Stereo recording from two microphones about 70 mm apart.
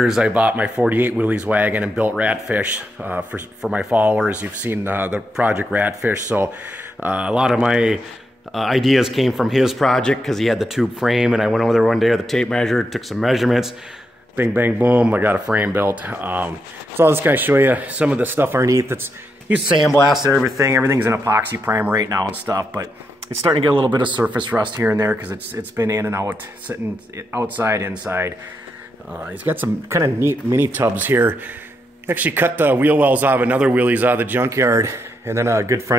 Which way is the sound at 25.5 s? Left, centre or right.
Right.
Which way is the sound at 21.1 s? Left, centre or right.
Right.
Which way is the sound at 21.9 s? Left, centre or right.
Right.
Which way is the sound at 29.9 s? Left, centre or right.
Right.